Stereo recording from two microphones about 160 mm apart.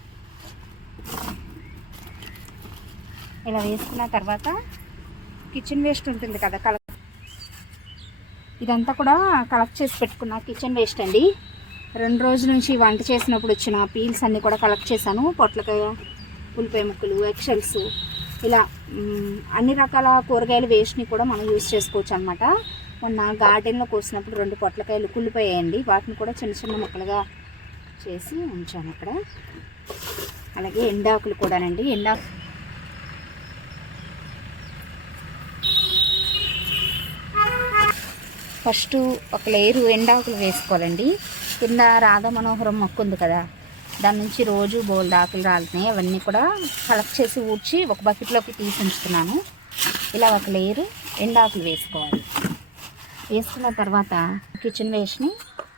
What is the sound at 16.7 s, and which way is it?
Speech, 75° left (ahead or behind).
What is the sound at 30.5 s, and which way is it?
Speech, 65° left (ahead or behind).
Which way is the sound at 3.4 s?
50° right (ahead or behind).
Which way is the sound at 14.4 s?
40° left (ahead or behind).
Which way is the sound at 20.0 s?
40° left (ahead or behind).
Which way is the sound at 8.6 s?
20° left (ahead or behind).